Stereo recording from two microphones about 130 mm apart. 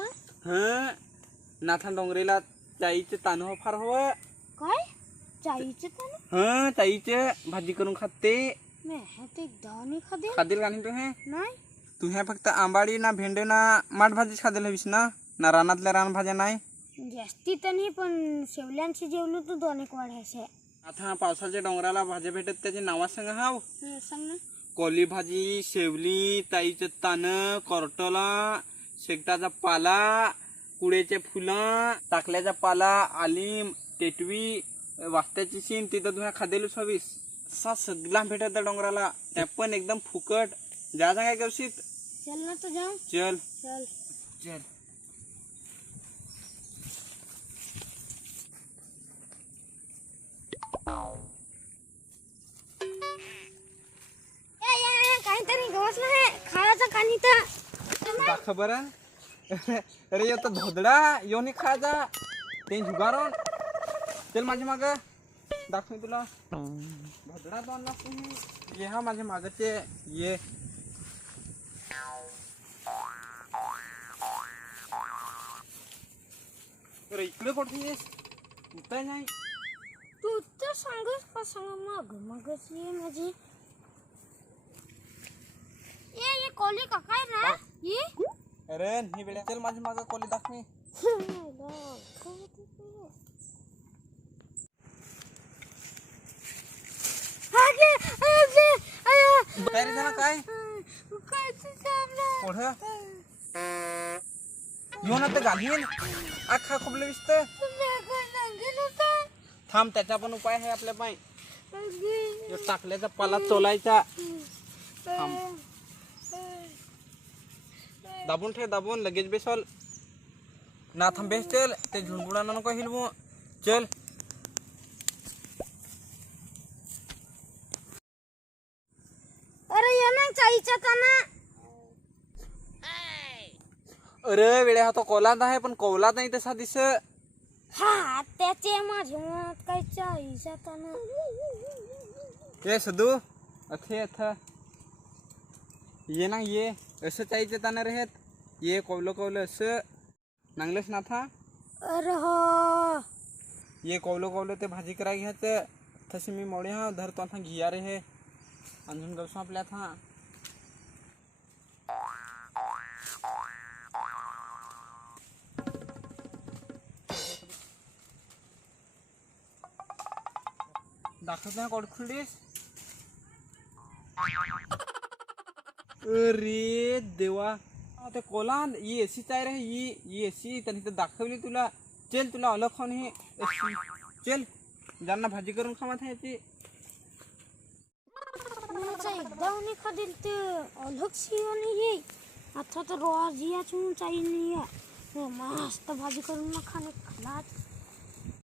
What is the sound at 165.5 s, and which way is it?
Drum, centre (ahead or behind).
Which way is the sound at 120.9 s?
20° left (ahead or behind).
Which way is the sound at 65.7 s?
20° left (ahead or behind).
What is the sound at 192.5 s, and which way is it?
Speech, 5° left (ahead or behind).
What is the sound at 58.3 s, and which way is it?
Speech, 5° left (ahead or behind).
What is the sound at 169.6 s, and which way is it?
Cricket, centre (ahead or behind).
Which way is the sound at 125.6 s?
5° left (ahead or behind).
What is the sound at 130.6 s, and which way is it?
A man's voice, 5° left (ahead or behind).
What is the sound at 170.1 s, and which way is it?
Music, centre (ahead or behind).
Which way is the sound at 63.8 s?
10° right (ahead or behind).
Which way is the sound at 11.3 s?
20° left (ahead or behind).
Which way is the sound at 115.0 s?
5° right (ahead or behind).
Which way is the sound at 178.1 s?
10° left (ahead or behind).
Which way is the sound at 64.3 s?
Centre (ahead or behind).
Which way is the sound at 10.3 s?
5° right (ahead or behind).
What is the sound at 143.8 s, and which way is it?
Speech, 30° right (ahead or behind).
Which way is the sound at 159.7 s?
15° right (ahead or behind).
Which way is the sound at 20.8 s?
10° right (ahead or behind).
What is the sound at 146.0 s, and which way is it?
Speech, 35° right (ahead or behind).